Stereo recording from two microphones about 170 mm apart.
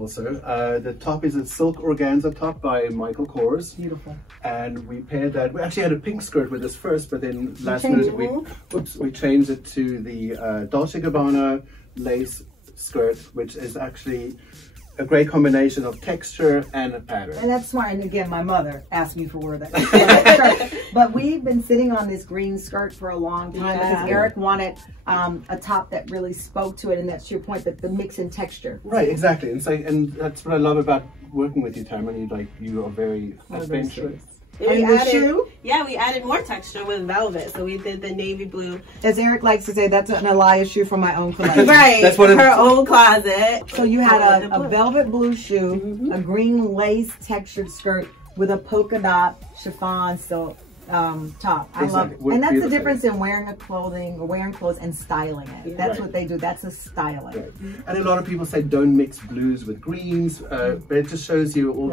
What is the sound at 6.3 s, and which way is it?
Speech, centre (ahead or behind).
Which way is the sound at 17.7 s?
20° right (ahead or behind).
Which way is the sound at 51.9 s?
20° right (ahead or behind).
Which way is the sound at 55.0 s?
20° right (ahead or behind).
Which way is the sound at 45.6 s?
35° right (ahead or behind).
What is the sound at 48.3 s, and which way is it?
Speech, 20° right (ahead or behind).